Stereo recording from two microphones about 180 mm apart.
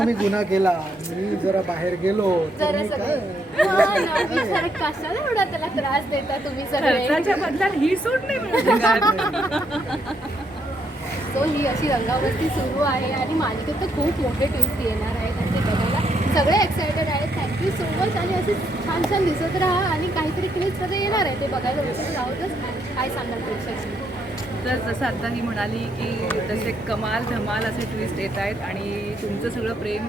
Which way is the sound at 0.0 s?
5° right (ahead or behind).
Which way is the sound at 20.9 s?
20° left (ahead or behind).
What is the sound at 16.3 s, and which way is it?
Speech, 20° left (ahead or behind).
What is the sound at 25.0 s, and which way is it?
A woman's voice, centre (ahead or behind).